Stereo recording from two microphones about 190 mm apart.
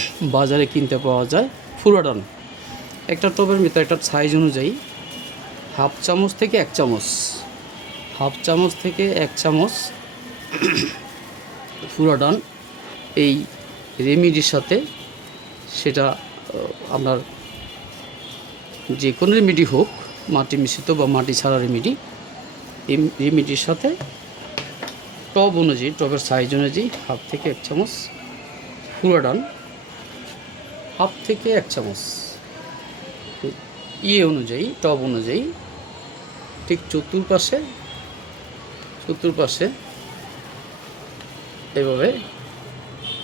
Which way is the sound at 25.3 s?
45° right (ahead or behind).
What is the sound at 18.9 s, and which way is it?
Speech, 50° right (ahead or behind).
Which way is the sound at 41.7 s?
55° right (ahead or behind).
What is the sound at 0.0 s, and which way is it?
Speech, 40° right (ahead or behind).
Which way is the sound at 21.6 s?
35° right (ahead or behind).